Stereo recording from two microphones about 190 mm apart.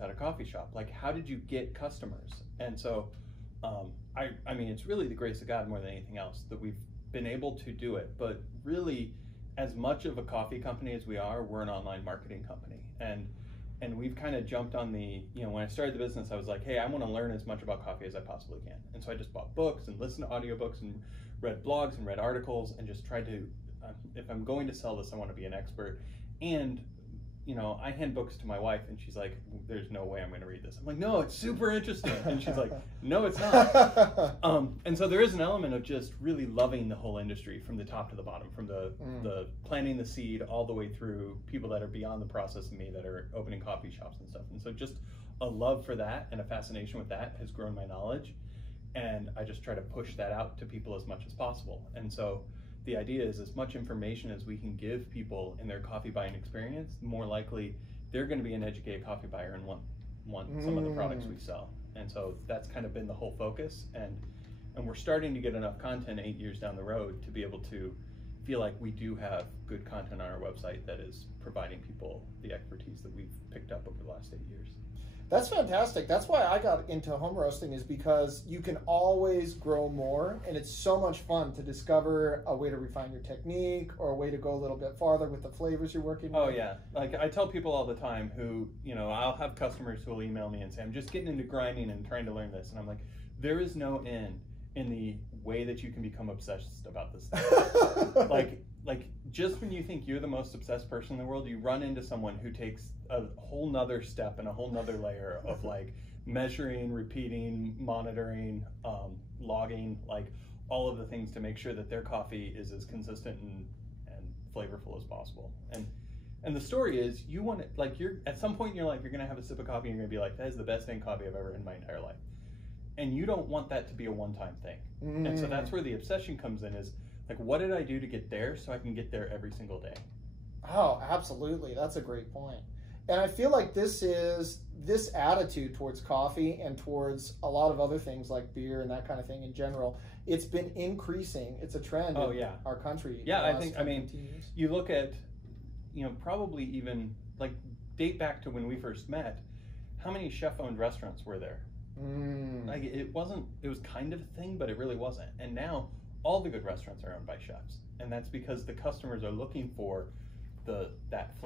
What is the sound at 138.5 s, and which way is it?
Speech, 15° right (ahead or behind).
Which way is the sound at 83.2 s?
15° right (ahead or behind).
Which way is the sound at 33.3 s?
15° right (ahead or behind).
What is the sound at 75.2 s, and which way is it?
Speech, 15° right (ahead or behind).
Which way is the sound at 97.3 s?
15° right (ahead or behind).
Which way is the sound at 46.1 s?
Centre (ahead or behind).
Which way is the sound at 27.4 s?
Centre (ahead or behind).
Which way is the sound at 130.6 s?
15° right (ahead or behind).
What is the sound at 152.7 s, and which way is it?
Speech, centre (ahead or behind).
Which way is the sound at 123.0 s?
Centre (ahead or behind).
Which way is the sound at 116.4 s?
Centre (ahead or behind).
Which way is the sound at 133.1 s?
15° right (ahead or behind).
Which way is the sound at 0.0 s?
Centre (ahead or behind).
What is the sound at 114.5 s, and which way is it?
Speech, centre (ahead or behind).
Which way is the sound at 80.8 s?
15° right (ahead or behind).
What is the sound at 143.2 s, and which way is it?
Speech, centre (ahead or behind).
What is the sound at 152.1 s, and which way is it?
Speech, 10° right (ahead or behind).